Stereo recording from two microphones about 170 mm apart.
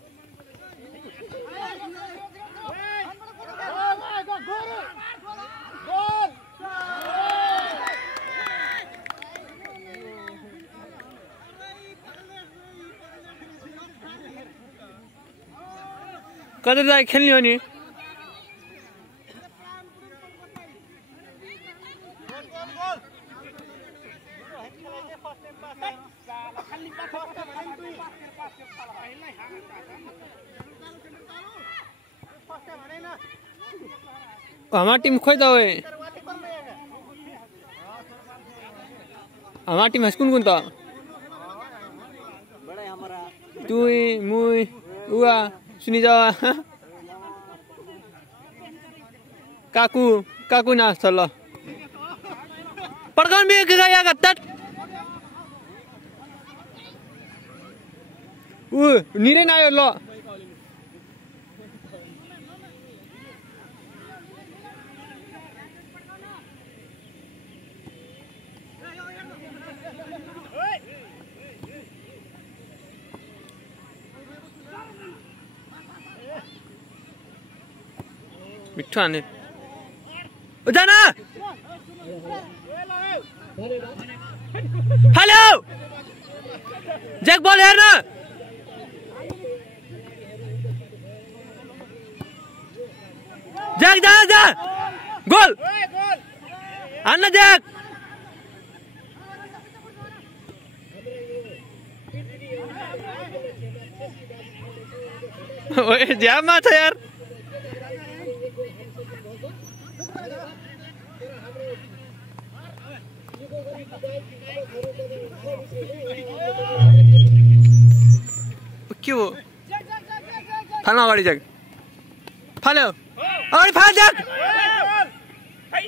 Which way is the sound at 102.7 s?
5° left (ahead or behind).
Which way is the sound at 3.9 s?
25° left (ahead or behind).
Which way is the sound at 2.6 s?
50° left (ahead or behind).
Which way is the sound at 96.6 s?
55° left (ahead or behind).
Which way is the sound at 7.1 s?
30° left (ahead or behind).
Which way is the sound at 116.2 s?
65° right (ahead or behind).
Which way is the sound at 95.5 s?
55° left (ahead or behind).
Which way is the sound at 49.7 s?
20° left (ahead or behind).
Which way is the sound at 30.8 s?
85° right.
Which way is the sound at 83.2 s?
30° left (ahead or behind).